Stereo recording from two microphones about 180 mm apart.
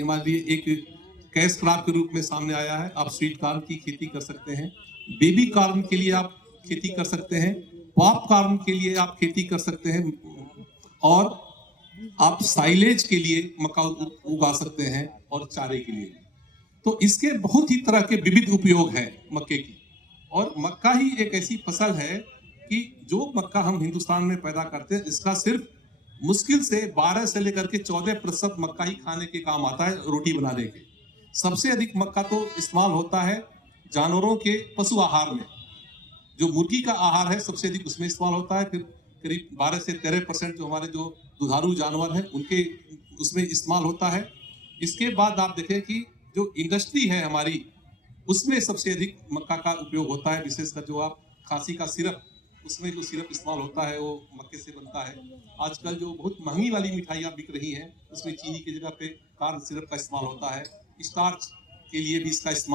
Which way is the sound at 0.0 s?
45° right (ahead or behind).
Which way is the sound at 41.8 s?
45° right (ahead or behind).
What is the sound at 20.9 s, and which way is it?
A man's voice, 45° right (ahead or behind).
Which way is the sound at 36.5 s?
45° right (ahead or behind).